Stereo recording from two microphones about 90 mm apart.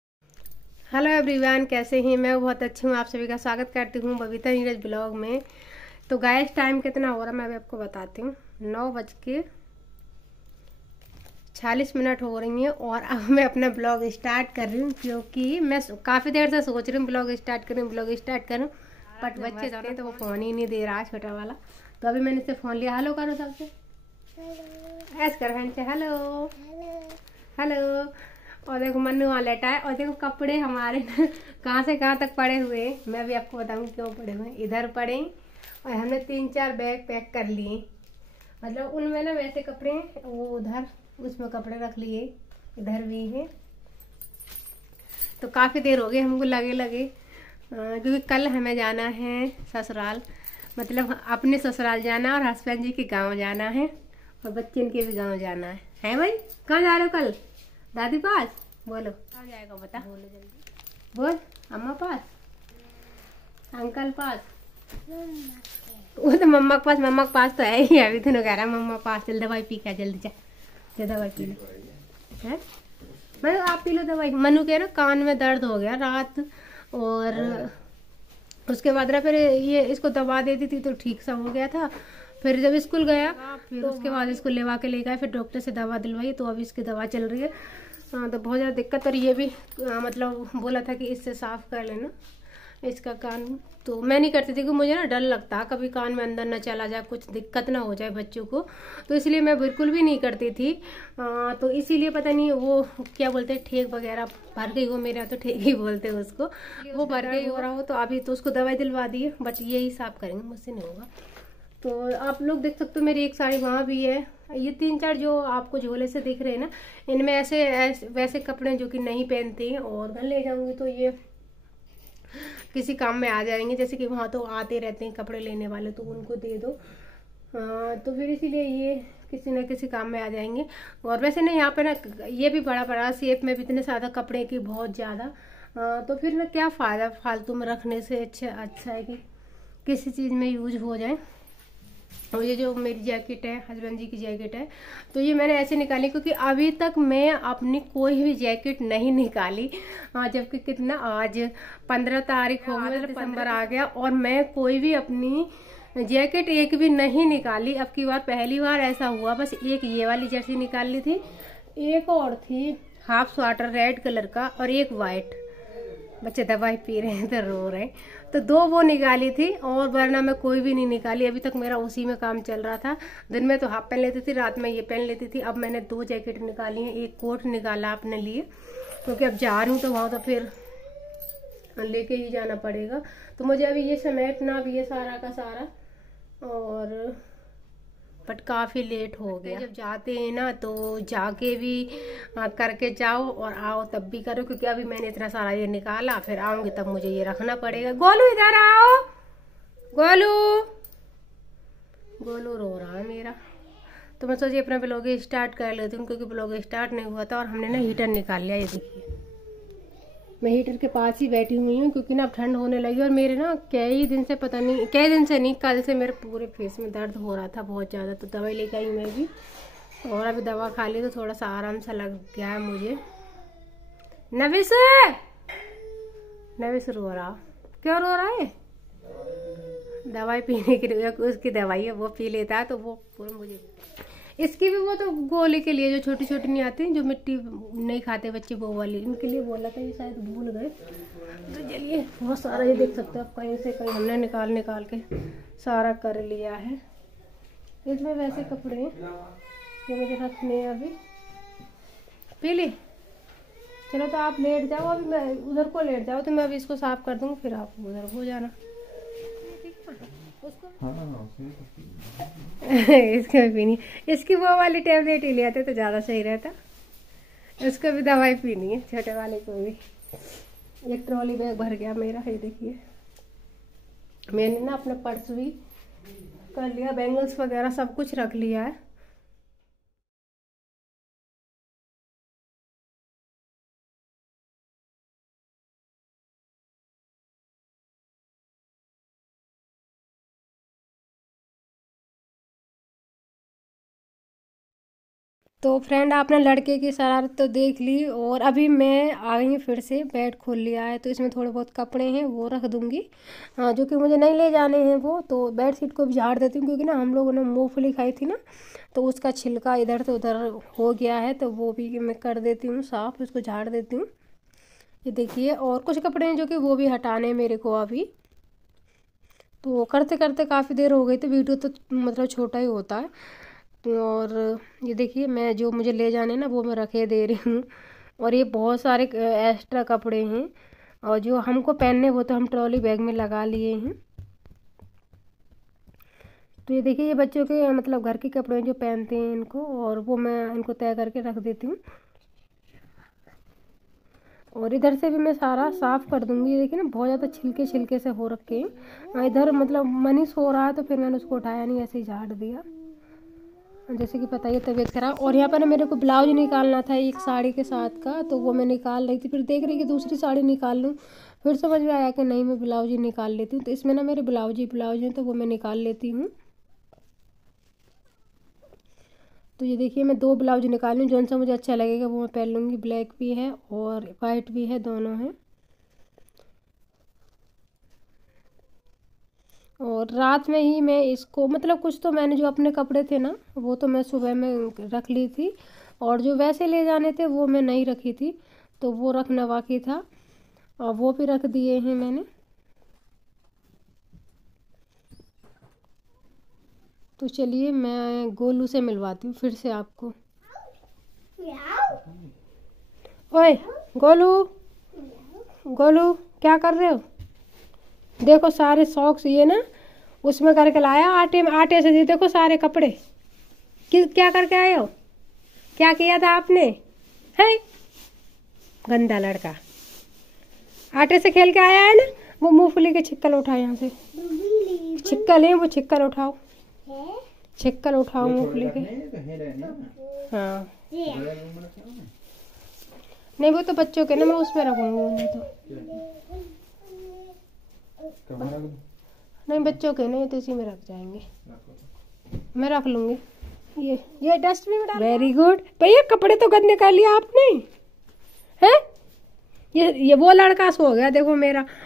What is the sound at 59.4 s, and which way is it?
Speech, 5° left (ahead or behind).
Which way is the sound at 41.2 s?
45° left (ahead or behind).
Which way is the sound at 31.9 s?
20° left (ahead or behind).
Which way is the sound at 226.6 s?
25° right (ahead or behind).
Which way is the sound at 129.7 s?
10° right (ahead or behind).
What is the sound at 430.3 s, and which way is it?
A woman's voice, 5° left (ahead or behind).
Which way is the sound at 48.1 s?
Centre (ahead or behind).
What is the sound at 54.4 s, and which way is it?
Speech, 20° right (ahead or behind).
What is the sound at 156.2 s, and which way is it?
A woman's voice, 15° right (ahead or behind).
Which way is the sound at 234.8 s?
40° right (ahead or behind).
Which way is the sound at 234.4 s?
25° right (ahead or behind).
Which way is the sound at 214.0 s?
5° right (ahead or behind).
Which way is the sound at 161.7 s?
55° right (ahead or behind).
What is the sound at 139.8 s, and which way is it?
A woman's voice, 10° right (ahead or behind).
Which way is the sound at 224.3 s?
30° right (ahead or behind).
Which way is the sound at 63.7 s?
20° left (ahead or behind).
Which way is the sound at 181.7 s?
35° right (ahead or behind).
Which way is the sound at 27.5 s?
25° left (ahead or behind).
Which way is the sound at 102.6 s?
Centre (ahead or behind).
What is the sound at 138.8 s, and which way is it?
Speech, 30° right (ahead or behind).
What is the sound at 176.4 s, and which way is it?
A woman's voice, 40° right (ahead or behind).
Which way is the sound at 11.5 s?
Centre (ahead or behind).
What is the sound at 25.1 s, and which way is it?
Speech, 25° left (ahead or behind).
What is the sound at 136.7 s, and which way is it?
A woman's voice, 10° right (ahead or behind).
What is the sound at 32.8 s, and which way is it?
Speech, 25° left (ahead or behind).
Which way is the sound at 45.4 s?
10° left (ahead or behind).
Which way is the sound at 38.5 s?
20° left (ahead or behind).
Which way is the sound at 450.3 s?
Centre (ahead or behind).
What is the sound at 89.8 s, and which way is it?
A woman's voice, 10° left (ahead or behind).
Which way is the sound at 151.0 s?
15° right (ahead or behind).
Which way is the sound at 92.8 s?
Centre (ahead or behind).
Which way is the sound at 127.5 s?
30° right (ahead or behind).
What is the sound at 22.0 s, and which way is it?
Speech, 20° right (ahead or behind).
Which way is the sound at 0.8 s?
Centre (ahead or behind).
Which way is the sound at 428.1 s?
5° right (ahead or behind).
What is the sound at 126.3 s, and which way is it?
Speech, 40° right (ahead or behind).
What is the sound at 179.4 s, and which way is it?
A woman's voice, 10° right (ahead or behind).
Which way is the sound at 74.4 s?
Centre (ahead or behind).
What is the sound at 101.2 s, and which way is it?
Speech, 20° right (ahead or behind).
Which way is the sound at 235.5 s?
5° right (ahead or behind).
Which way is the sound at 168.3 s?
25° right (ahead or behind).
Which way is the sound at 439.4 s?
15° left (ahead or behind).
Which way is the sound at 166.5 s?
15° right (ahead or behind).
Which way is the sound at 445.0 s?
10° right (ahead or behind).